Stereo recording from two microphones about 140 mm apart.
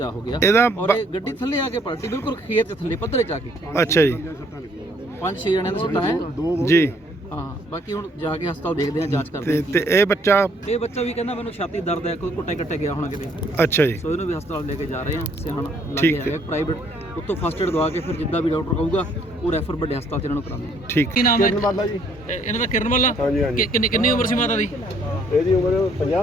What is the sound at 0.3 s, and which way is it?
Speech, 20° left (ahead or behind).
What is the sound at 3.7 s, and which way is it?
Speech, 20° left (ahead or behind).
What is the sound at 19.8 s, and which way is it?
Speech, 45° left (ahead or behind).